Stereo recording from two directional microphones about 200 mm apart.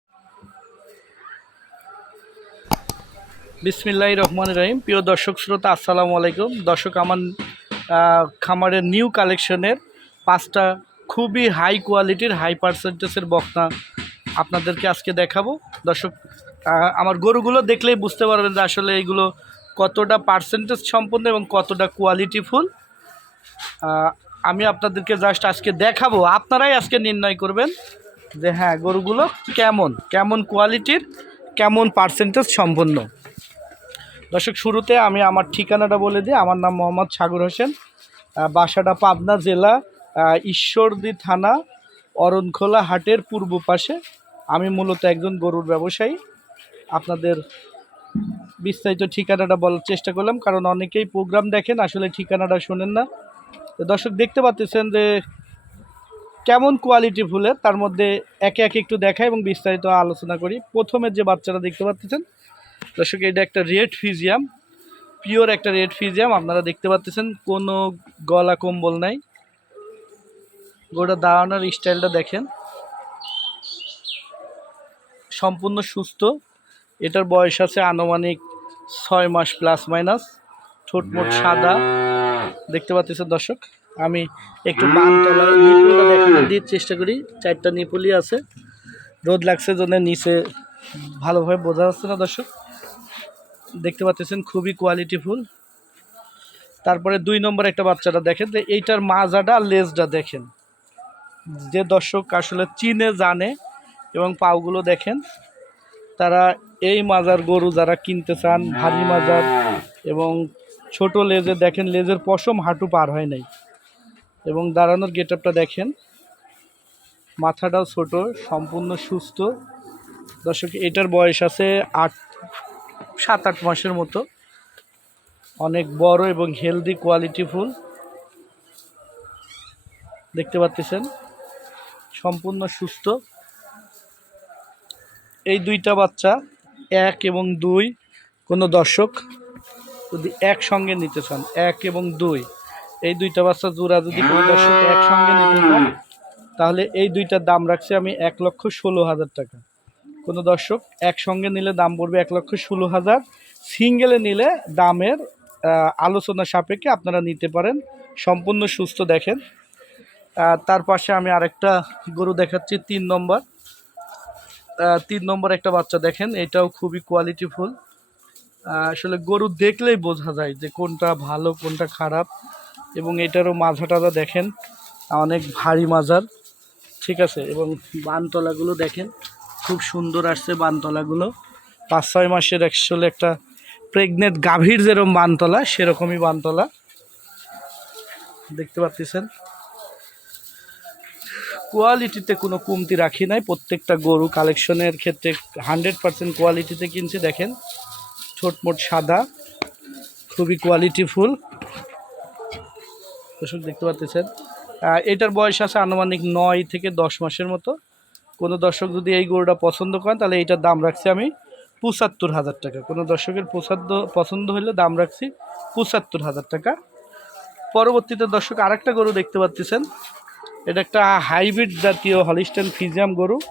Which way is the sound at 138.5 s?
20° left (ahead or behind).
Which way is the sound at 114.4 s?
Centre (ahead or behind).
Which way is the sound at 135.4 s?
Centre (ahead or behind).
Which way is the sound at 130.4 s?
5° left (ahead or behind).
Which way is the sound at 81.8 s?
40° left (ahead or behind).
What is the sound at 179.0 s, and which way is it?
Speech, centre (ahead or behind).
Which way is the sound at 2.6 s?
Centre (ahead or behind).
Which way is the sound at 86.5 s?
5° right (ahead or behind).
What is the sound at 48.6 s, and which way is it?
Speech, centre (ahead or behind).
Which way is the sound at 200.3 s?
20° left (ahead or behind).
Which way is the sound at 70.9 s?
Centre (ahead or behind).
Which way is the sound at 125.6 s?
Centre (ahead or behind).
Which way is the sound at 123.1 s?
10° left (ahead or behind).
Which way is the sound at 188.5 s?
Centre (ahead or behind).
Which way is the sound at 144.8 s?
40° left (ahead or behind).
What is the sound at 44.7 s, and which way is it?
Speech, centre (ahead or behind).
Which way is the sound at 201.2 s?
20° left (ahead or behind).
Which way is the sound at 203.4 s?
Centre (ahead or behind).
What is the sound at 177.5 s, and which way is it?
Speech, 10° right (ahead or behind).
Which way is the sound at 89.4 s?
Centre (ahead or behind).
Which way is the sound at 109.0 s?
10° left (ahead or behind).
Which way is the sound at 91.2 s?
Centre (ahead or behind).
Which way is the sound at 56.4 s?
Centre (ahead or behind).